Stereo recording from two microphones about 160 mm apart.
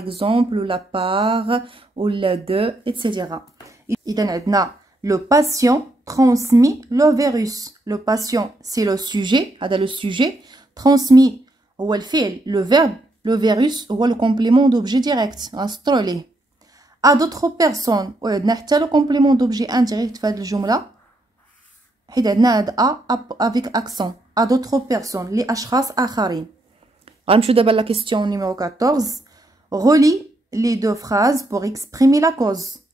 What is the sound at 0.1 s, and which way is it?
A woman's voice, 35° right (ahead or behind).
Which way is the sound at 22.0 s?
25° right (ahead or behind).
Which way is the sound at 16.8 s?
20° right (ahead or behind).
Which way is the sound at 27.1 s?
35° right (ahead or behind).